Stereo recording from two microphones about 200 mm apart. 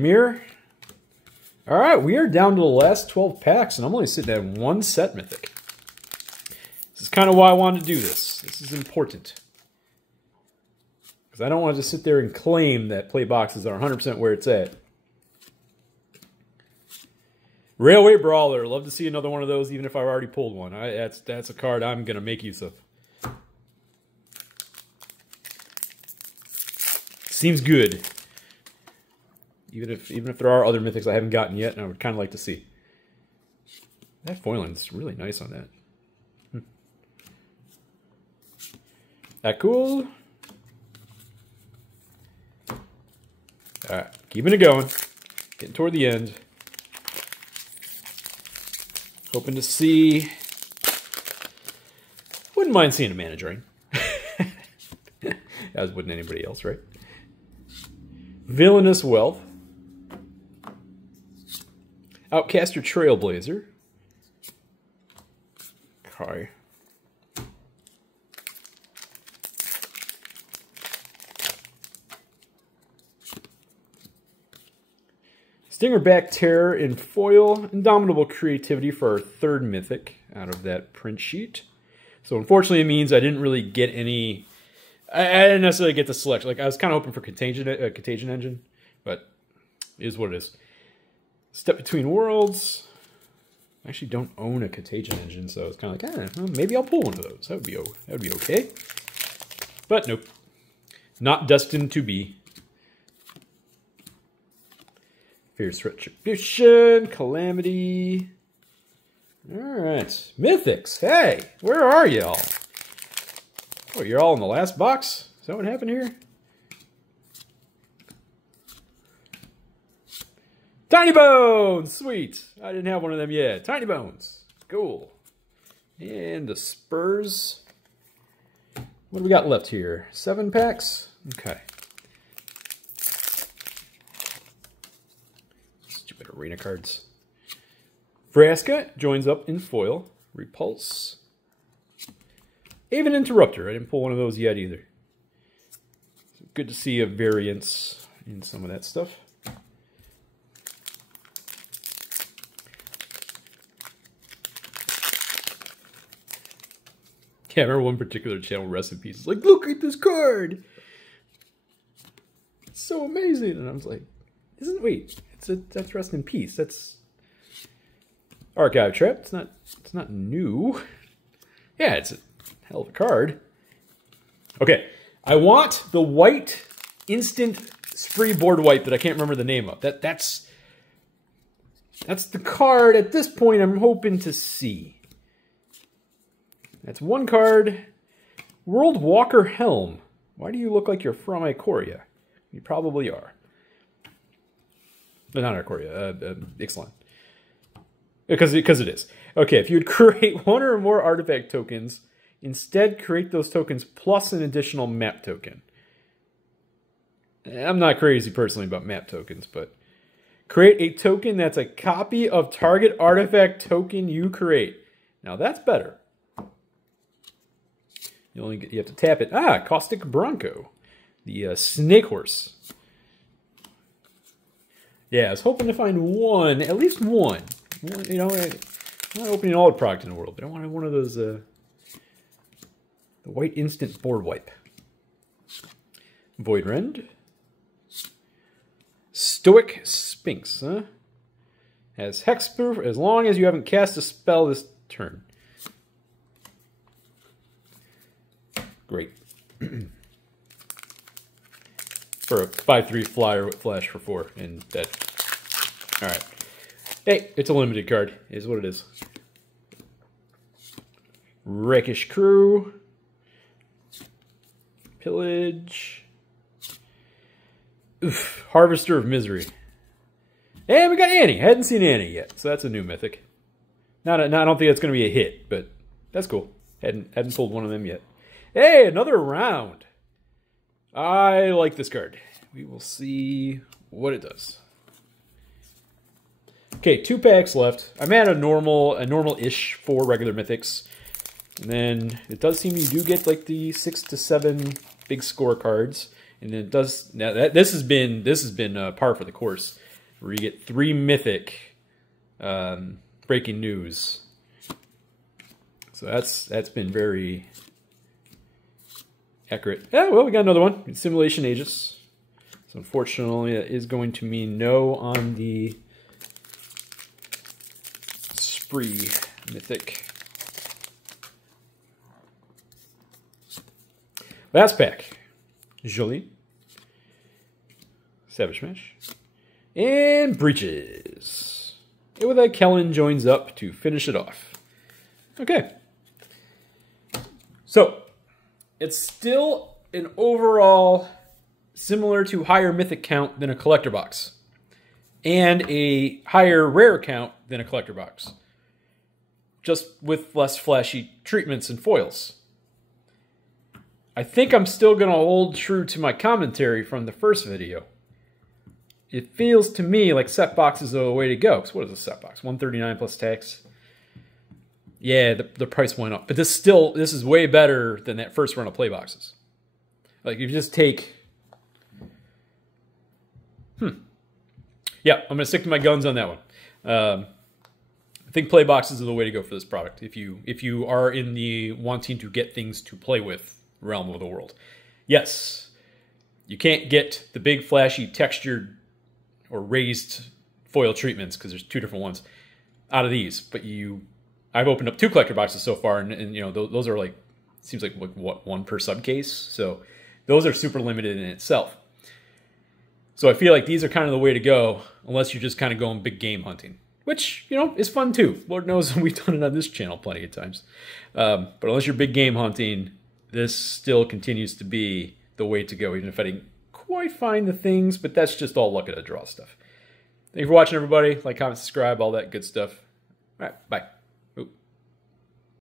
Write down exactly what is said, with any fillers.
Mirror. All right, we are down to the last twelve packs, and I'm only sitting at one set mythic. This is kind of why I wanted to do this. This is important. Because I don't want to just sit there and claim that play boxes are one hundred percent where it's at. Railway Brawler. Love to see another one of those, even if I've already pulled one. I, that's, that's a card I'm going to make use of. Seems good. Even if even if there are other mythics I haven't gotten yet, and I would kind of like to see. That foiling's really nice on that. Hmm. That cool? Alright, keeping it going. Getting toward the end. Hoping to see... Wouldn't mind seeing a Mana Drain. As wouldn't anybody else, right? Villainous Wealth. Outcaster Trailblazer. Okay. Stingerback Terror in foil. Indomitable Creativity for our third mythic out of that print sheet. So unfortunately it means I didn't really get any... I, I didn't necessarily get the selection. Like I was kind of hoping for Contagion, uh, Contagion Engine, but it is what it is. Step Between Worlds. I actually don't own a Contagion Engine, so it's kind of like, eh, well, maybe I'll pull one of those. That would be that would be okay. But nope, not destined to be. Fierce Retribution, Calamity. All right, Mythics. Hey, where are y'all? Oh, you're all in the last box? Is that what happened here? Tiny Bones! Sweet. I didn't have one of them yet. Tiny Bones. Cool. And the Spurs. What do we got left here? Seven packs? Okay. Stupid arena cards. Vraska joins up in foil. Repulse. Even Interrupter. I didn't pull one of those yet either. Good to see a variance in some of that stuff. Yeah, I remember one particular channel, Rest in Peace, it's like, look at this card! It's so amazing! And I was like, isn't, wait, it's a, that's Rest in Peace. That's Archive Trap. It's not, it's not new. Yeah, it's a hell of a card. Okay, I want the white instant spree board wipe that I can't remember the name of. That, that's, that's the card at this point I'm hoping to see. That's one card. World Walker Helm. Why do you look like you're from Ikoria? You probably are. But not Ikoria, uh, uh, Ixalan. Because, because it is. Okay, if you would create one or more artifact tokens, instead create those tokens plus an additional map token. I'm not crazy personally about map tokens, but create a token that's a copy of target artifact token you create. Now that's better. You only get, you have to tap it. Ah, Caustic Bronco, the uh, Snake Horse. Yeah, I was hoping to find one, at least one. one you know, I'm not opening all the product in the world, but I wanted one of those, uh, the White Instant Board Wipe. Voidrend. Stoic Sphinx, huh? Has hexproof as long as you haven't cast a spell this turn. Great. For a five three flyer with flash for four and dead. Alright. Hey, it's a limited card, is what it is. Rakish Crew. Pillage. Oof. Harvester of Misery. And we got Annie. I hadn't seen Annie yet, so that's a new mythic. Not, a, not I don't think that's going to be a hit, but that's cool. Hadn't hadn't pulled one of them yet. Hey, another round. I like this card. We will see what it does. Okay, two packs left. I'm at a normal, a normal-ish for regular mythics, and then it does seem you do get like the six to seven big score cards, and then it does. Now that this has been this has been uh, par for the course, where you get three mythic um, breaking news. So that's that's been very accurate. Yeah, well, we got another one. Simulation Aegis. So unfortunately, that is going to mean no on the Spree mythic. Last pack. Jolie. Savage Smash. And Breaches. And with that, Kellen joins up to finish it off. Okay. So, it's still an overall similar to higher mythic count than a collector box. And a higher rare count than a collector box. Just with less flashy treatments and foils. I think I'm still going to hold true to my commentary from the first video. It feels to me like set boxes are the way to go. So what is a set box? one thirty-nine plus tax. Yeah, the, the price went up. But this still, this is way better than that first run of play boxes. Like, if you just take... Hmm. Yeah, I'm going to stick to my guns on that one. Um, I think play boxes are the way to go for this product. If you, if you are in the wanting to get things to play with realm of the world. Yes, you can't get the big flashy textured or raised foil treatments, because there's two different ones out of these, but you... I've opened up two collector boxes so far, and, and you know those, those are like seems like what one per sub case, so those are super limited in itself. So I feel like these are kind of the way to go, unless you're just kind of going big game hunting, which you know is fun too. Lord knows we've done it on this channel plenty of times. Um, but unless you're big game hunting, this still continues to be the way to go, even if I didn't quite find the things. But that's just all luck at a draw stuff. Thank you for watching, everybody. Like, comment, subscribe, all that good stuff. All right, bye.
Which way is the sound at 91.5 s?
5° left (ahead or behind).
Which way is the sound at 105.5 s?
15° left (ahead or behind).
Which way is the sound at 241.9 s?
5° left (ahead or behind).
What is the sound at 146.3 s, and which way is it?
Speech, 5° left (ahead or behind).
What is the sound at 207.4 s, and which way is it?
Speech, 5° left (ahead or behind).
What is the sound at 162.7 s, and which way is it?
A woman's voice, 20° left (ahead or behind).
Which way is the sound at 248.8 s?
30° left (ahead or behind).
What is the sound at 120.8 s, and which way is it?
Speech, 10° left (ahead or behind).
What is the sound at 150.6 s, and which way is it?
Crumpling, 5° left (ahead or behind).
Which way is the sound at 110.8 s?
15° left (ahead or behind).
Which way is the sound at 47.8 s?
Centre (ahead or behind).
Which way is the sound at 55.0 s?
10° left (ahead or behind).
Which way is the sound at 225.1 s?
15° left (ahead or behind).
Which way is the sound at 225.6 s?
40° left (ahead or behind).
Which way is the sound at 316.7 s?
5° left (ahead or behind).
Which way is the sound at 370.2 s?
5° left (ahead or behind).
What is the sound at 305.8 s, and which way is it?
Speech, 15° left (ahead or behind).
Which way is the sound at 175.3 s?
35° left (ahead or behind).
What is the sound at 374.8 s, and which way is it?
Speech, centre (ahead or behind).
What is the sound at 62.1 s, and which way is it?
Speech, 5° left (ahead or behind).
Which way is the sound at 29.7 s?
Centre (ahead or behind).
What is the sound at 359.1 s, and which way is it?
Speech, 5° left (ahead or behind).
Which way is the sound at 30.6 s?
15° left (ahead or behind).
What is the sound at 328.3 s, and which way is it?
Speech, 5° left (ahead or behind).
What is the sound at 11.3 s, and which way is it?
Speech, 10° left (ahead or behind).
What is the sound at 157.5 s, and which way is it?
Speech, 5° left (ahead or behind).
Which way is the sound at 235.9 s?
10° left (ahead or behind).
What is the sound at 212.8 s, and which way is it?
Speech, 10° left (ahead or behind).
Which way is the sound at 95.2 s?
40° left (ahead or behind).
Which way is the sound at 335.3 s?
5° left (ahead or behind).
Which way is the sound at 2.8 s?
40° left (ahead or behind).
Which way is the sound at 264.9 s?
10° left (ahead or behind).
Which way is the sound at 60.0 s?
20° left (ahead or behind).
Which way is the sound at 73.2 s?
20° left (ahead or behind).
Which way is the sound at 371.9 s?
15° left (ahead or behind).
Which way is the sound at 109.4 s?
20° left (ahead or behind).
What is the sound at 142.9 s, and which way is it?
Speech, 5° left (ahead or behind).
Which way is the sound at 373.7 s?
Centre (ahead or behind).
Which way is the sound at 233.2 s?
10° left (ahead or behind).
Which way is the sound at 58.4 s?
15° left (ahead or behind).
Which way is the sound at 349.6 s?
Centre (ahead or behind).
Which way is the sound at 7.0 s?
5° left (ahead or behind).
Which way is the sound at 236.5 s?
10° left (ahead or behind).